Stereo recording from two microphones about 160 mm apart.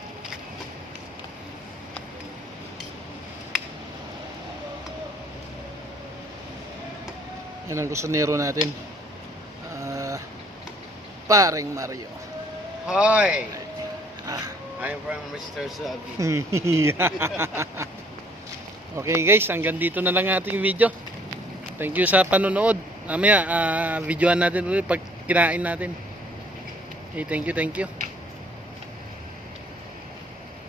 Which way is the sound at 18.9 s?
15° right (ahead or behind).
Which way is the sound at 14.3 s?
20° right (ahead or behind).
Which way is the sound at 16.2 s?
20° right (ahead or behind).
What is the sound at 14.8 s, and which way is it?
Speech, 10° right (ahead or behind).